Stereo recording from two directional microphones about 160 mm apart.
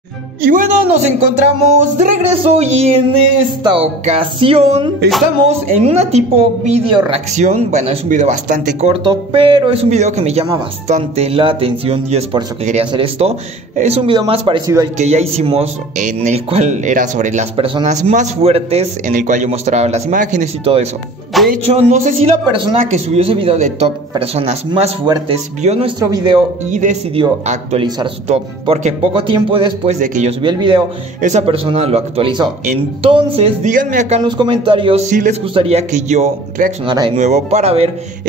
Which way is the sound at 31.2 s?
40° right (ahead or behind).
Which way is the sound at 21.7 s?
45° right (ahead or behind).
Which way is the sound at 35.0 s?
50° right (ahead or behind).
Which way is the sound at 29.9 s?
50° right (ahead or behind).